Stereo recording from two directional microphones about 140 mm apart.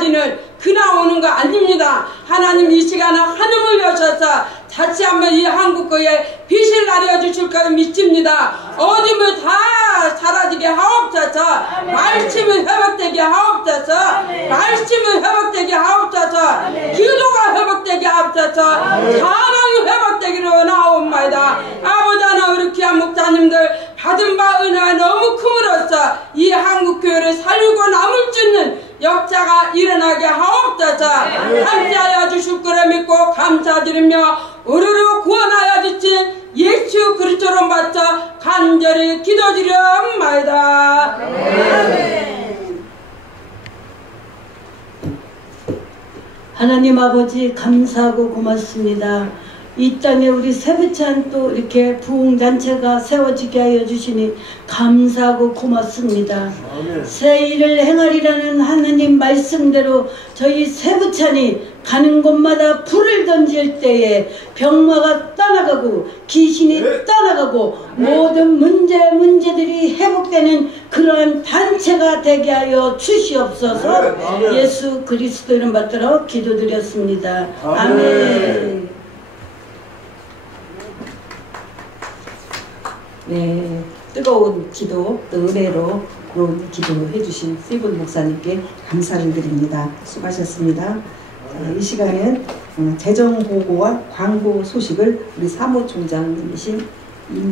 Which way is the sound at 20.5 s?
45° left (ahead or behind).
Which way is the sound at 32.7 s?
50° left (ahead or behind).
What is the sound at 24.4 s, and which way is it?
A man's voice, 45° left (ahead or behind).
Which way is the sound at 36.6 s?
45° left (ahead or behind).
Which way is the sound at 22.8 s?
50° left (ahead or behind).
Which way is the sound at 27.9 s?
45° left (ahead or behind).